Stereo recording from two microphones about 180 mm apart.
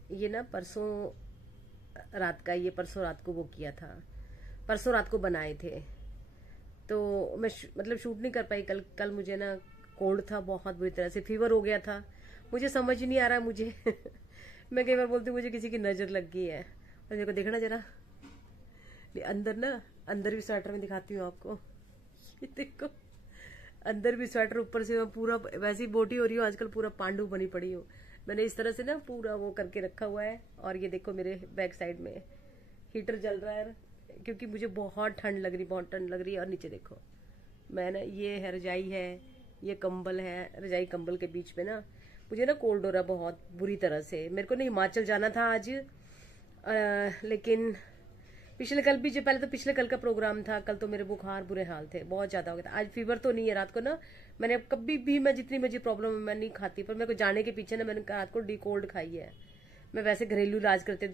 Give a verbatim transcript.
ये ना परसों रात का, ये परसों रात को वो किया था, परसों रात को बनाए थे। तो मैं मतलब शूट नहीं कर पाई कल। कल मुझे ना कोल्ड था, बहुत बुरी तरह से फीवर हो गया था। मुझे समझ ही नहीं आ रहा है मुझे मैं कई बार बोलती हूँ मुझे किसी की नजर लग गई है। और मेरे को देखना जरा अंदर ना, अंदर भी स्वेटर में दिखाती हूँ आपको, ये देखो अंदर भी स्वेटर, ऊपर से मैं पूरा वैसी बोटी हो रही हूँ आजकल, पूरा पांडु बनी पड़ी हूँ। मैंने इस तरह से ना पूरा वो करके रखा हुआ है। और ये देखो मेरे बैक साइड में हीटर जल रहा है क्योंकि मुझे बहुत ठंड लग रही, बहुत ठंड लग रही है। और नीचे देखो मैं ना, ये है रजाई है, ये कंबल है, रजाई कंबल के बीच में ना मुझे ना कोल्ड हो रहा है बहुत बुरी तरह से। मेरे को ना हिमाचल जाना था आज, आ, लेकिन पिछले कल भी, जो पहले तो पिछले कल का प्रोग्राम था, कल तो मेरे बुखार बुरे हाल थे, बहुत ज्यादा हो गया था। आज फीवर तो नहीं है। रात को ना मैंने कभी भी, मैं जितनी मुझे प्रॉब्लम है मैं नहीं खाती, पर मेरे को जाने के पीछे ना मैंने रात को डी कोल्ड खाई है। मैं वैसे घरेलू इलाज करते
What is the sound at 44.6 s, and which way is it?
Speech, 80° left.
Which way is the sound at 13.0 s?
90° left.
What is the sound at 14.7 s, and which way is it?
A woman's voice, 10° left (ahead or behind).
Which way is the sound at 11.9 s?
90° left.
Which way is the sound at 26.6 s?
10° left (ahead or behind).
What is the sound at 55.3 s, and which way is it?
Speech, 70° left (ahead or behind).